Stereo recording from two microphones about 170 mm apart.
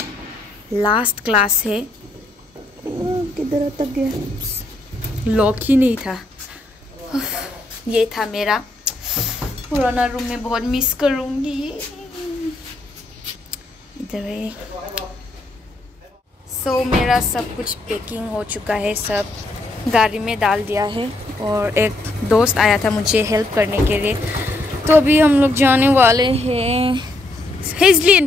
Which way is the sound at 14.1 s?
5° right (ahead or behind).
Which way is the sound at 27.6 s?
5° right (ahead or behind).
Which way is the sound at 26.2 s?
35° right (ahead or behind).